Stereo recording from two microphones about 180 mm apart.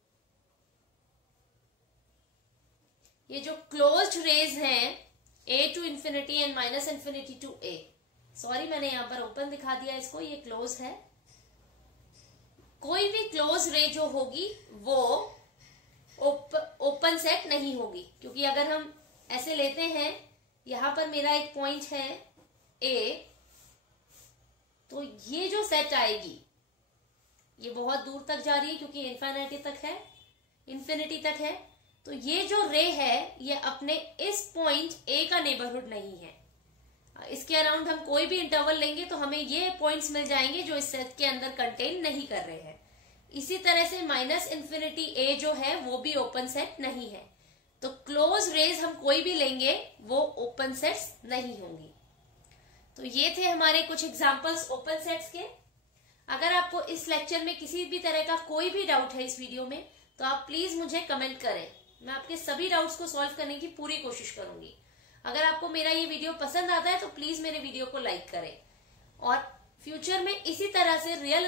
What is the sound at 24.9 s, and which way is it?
A woman's voice, 55° left (ahead or behind).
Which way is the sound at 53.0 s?
45° left (ahead or behind).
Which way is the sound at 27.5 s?
55° left (ahead or behind).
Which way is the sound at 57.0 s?
55° left (ahead or behind).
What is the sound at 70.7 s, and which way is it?
A woman's voice, 55° left (ahead or behind).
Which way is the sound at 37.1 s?
60° left (ahead or behind).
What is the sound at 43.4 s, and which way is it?
A woman's voice, 60° left (ahead or behind).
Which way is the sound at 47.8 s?
60° left (ahead or behind).